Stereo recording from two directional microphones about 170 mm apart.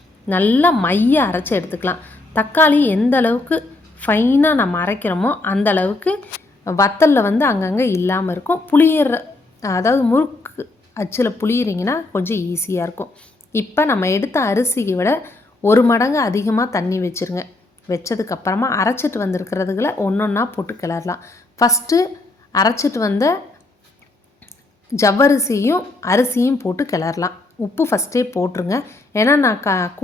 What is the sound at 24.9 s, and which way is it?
A woman's voice, 15° left (ahead or behind).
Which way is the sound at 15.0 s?
15° left (ahead or behind).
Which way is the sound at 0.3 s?
10° left (ahead or behind).